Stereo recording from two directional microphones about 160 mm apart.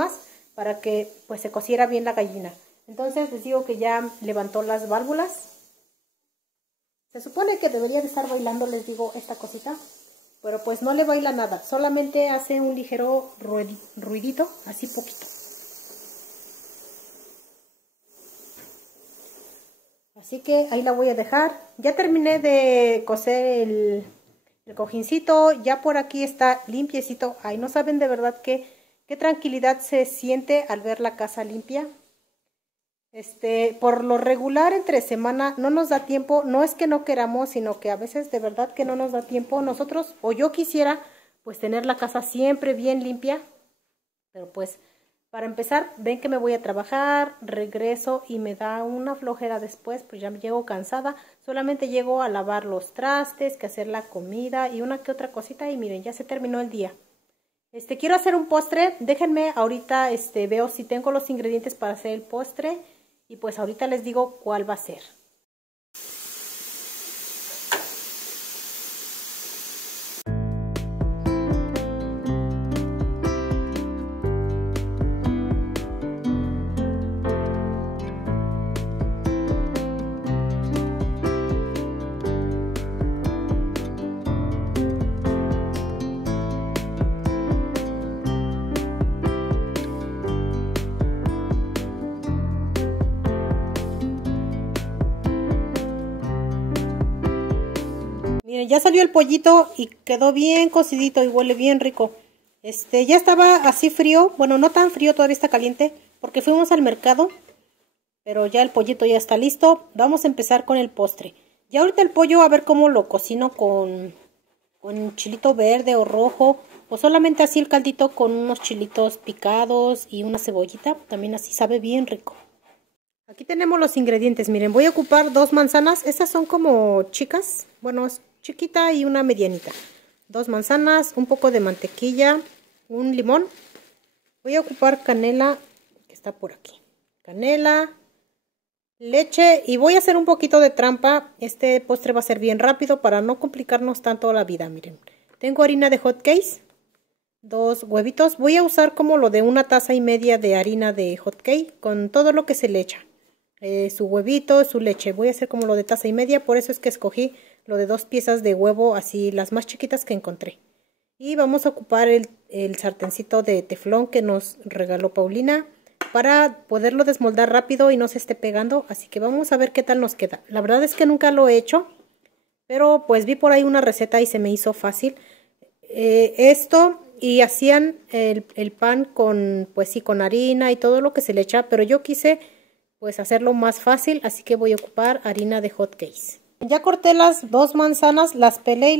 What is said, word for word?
más para que pues se cociera bien la gallina. Entonces les digo que ya levantó las válvulas. Se supone que debería de estar bailando, les digo, esta cosita, pero pues no le baila nada, solamente hace un ligero ruidito, así poquito. Así que ahí la voy a dejar. Ya terminé de coser el, el cojincito, ya por aquí está limpiecito. Ay, no saben de verdad qué, qué tranquilidad se siente al ver la casa limpia. Este, por lo regular entre semana no nos da tiempo, no es que no queramos, sino que a veces de verdad que no nos da tiempo. Nosotros, o yo quisiera, pues tener la casa siempre bien limpia, pero pues para empezar, ven que me voy a trabajar, regreso y me da una flojera después, pues ya me llego cansada, solamente llego a lavar los trastes, que hacer la comida y una que otra cosita y miren, ya se terminó el día. Este, quiero hacer un postre, déjenme ahorita, este, veo si tengo los ingredientes para hacer el postre. Y pues ahorita les digo cuál va a ser. Miren, ya salió el pollito y quedó bien cocidito y huele bien rico. Este, ya estaba así frío, bueno, no tan frío, todavía está caliente, porque fuimos al mercado, pero ya el pollito ya está listo. Vamos a empezar con el postre. Ya ahorita el pollo, a ver cómo lo cocino con, con chilito verde o rojo, o solamente así el caldito con unos chilitos picados y una cebollita, también así sabe bien rico. Aquí tenemos los ingredientes, miren, voy a ocupar dos manzanas, estas son como chicas, bueno, es chiquita y una medianita. Dos manzanas, un poco de mantequilla, un limón. Voy a ocupar canela, que está por aquí. Canela, leche y voy a hacer un poquito de trampa. Este postre va a ser bien rápido para no complicarnos tanto la vida, miren. Tengo harina de hot cakes, dos huevitos. Voy a usar como lo de una taza y media de harina de hot cake con todo lo que se le echa. Eh, su huevito, su leche. Voy a hacer como lo de taza y media, por eso es que escogí lo de dos piezas de huevo, así las más chiquitas que encontré. Y vamos a ocupar el, el sartencito de teflón que nos regaló Paulina para poderlo desmoldar rápido y no se esté pegando. Así que vamos a ver qué tal nos queda. La verdad es que nunca lo he hecho, pero pues vi por ahí una receta y se me hizo fácil. Eh, esto y hacían el, el pan con, pues sí, con harina y todo lo que se le echa, pero yo quise pues hacerlo más fácil, así que voy a ocupar harina de hot cakes. Ya corté las dos manzanas, las pelé y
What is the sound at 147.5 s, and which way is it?
Speech, 50° right (ahead or behind).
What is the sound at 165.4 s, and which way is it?
A woman's voice, 55° right (ahead or behind).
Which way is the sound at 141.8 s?
45° right (ahead or behind).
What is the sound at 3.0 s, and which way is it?
Speech, 15° right (ahead or behind).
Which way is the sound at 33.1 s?
Centre (ahead or behind).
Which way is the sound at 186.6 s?
25° right (ahead or behind).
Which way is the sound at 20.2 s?
30° left (ahead or behind).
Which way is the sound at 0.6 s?
5° right (ahead or behind).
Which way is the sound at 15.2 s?
20° right (ahead or behind).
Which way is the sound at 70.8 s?
Centre (ahead or behind).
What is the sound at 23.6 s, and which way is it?
Speech, 10° left (ahead or behind).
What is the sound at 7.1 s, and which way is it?
Speech, 25° left (ahead or behind).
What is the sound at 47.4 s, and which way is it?
Speech, 5° right (ahead or behind).